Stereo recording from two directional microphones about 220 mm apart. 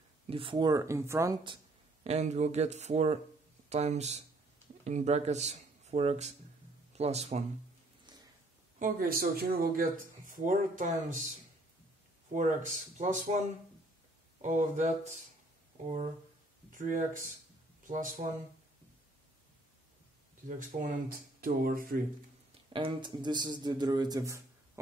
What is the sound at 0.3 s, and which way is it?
Speech, 25° right (ahead or behind).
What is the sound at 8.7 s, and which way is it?
Speech, 40° right (ahead or behind).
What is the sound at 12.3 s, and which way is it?
Speech, 35° right (ahead or behind).